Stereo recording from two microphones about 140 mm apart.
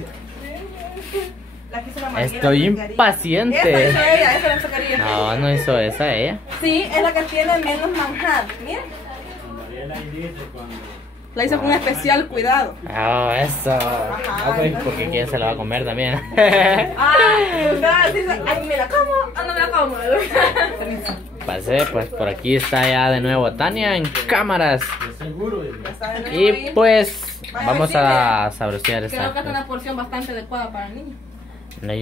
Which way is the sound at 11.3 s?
20° left (ahead or behind).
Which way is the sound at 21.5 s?
Centre (ahead or behind).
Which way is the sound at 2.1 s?
5° right (ahead or behind).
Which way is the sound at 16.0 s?
10° right (ahead or behind).